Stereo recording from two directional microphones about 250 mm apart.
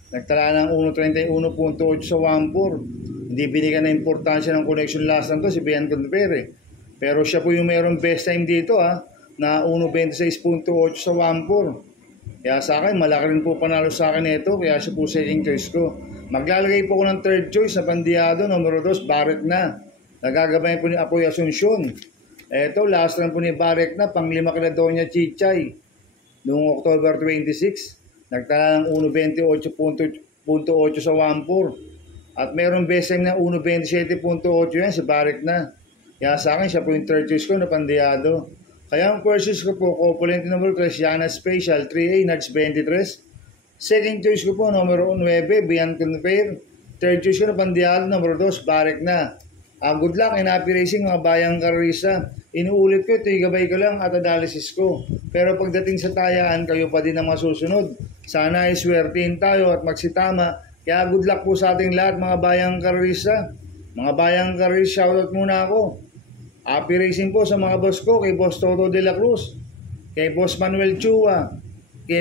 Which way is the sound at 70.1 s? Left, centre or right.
Left.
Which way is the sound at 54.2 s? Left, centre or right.
Left.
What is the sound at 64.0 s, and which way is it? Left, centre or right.
A man's voice, left.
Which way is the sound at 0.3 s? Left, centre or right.
Left.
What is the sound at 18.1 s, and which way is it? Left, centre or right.
Speech, left.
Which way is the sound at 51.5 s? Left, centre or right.
Left.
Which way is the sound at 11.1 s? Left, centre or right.
Left.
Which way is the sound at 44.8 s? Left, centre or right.
Left.